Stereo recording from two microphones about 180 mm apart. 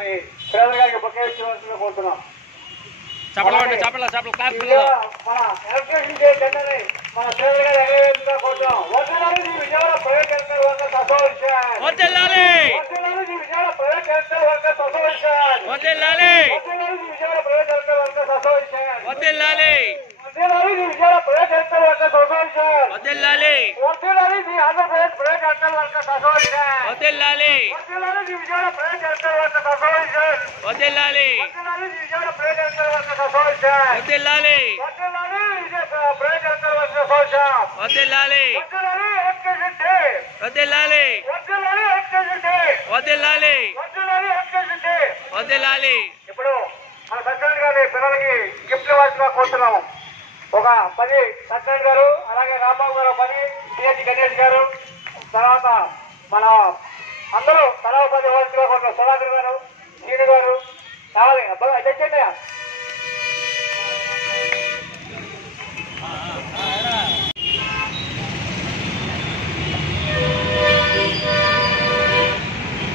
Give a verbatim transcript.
సురేంద్ర గారికి బొకే ఇచ్చేవాల్సిందిగా కోరుతున్నాం. మన ఎలక్ట్రిసిటీ డే జెండాని మన సురేంద్ర గారు ఎగరవేయాల్సిందిగా కోరుతున్నాం. వర్ధిల్లాలి Vijayawada private electrical workers association. వర్ధిల్లాలి వర్ధిల్లాలి Vijayawada private electrical workers association. వర్ధిల్లాలి వర్ధిల్లాలి Vijayawada private electrical workers association. వర్ధిల్లాలి వర్ధిల్లాలి Vijayawada private electrical workers association. వర్ధిల్లాలి వర్ధిల్లాలి Andhra Pradesh private electrical workers association. వర్ధిల్లాలి వర్ధిల్లాలి Vijayawada private electrical workers association. వర్ధిల్లాలి వర్ధిల్లాలి Vijayawada private electrical workers association. వర్ధిల్లాలి వర్ధిల్లాలి Vijayawada private electrical workers association. వర్ధిల్లాలి వర్ధిల్లాలి ఎలక్ట్రిసిటీ వర్ధిల్లాలి వర్ధిల్లాలి ఎలక్ట్రిసిటీ వర్ధిల్లాలి వర్ధిల్లాలి ఎలక్ట్రిసిటీ వర్ధిల్లాలి. ఇప్పుడు మన సత్యనారాయణ గారి పిల్లలకి గిఫ్ట్ ఇవ్వాల్సిగా కోరుతున్నాము. ఒక పది సత్యనారాయణ గారు, అలాగే రాంబాబు గారు పది, సిహెచ్ గణేష్ గారు, తర్వాత మన అందరూ తలా పది ఇవ్వాల్సిగా కోరుతున్నాం. సుధాకర్ గారు, శ్రీను గారు కావాలి తెచ్చండి.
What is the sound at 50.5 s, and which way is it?
A man's voice, 25° left (ahead or behind).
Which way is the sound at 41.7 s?
10° left (ahead or behind).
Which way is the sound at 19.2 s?
Centre (ahead or behind).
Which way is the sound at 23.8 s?
25° left (ahead or behind).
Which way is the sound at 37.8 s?
Centre (ahead or behind).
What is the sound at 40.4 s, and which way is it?
A man's voice, centre (ahead or behind).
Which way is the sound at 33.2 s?
15° left (ahead or behind).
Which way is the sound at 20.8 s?
25° left (ahead or behind).